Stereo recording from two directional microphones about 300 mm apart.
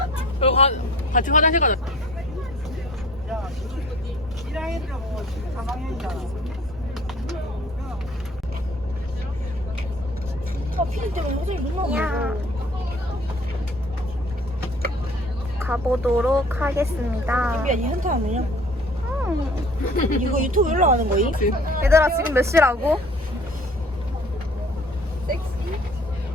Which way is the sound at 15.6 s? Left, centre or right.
Centre.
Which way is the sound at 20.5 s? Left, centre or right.
Right.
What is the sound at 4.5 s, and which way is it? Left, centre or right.
Vehicle, centre.